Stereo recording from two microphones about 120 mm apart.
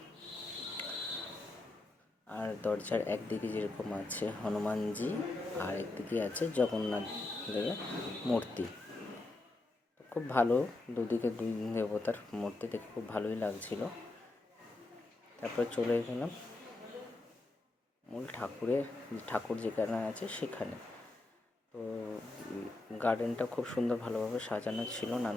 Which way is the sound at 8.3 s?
10° left (ahead or behind).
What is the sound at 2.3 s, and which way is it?
Speech, 15° left (ahead or behind).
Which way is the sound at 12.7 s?
15° left (ahead or behind).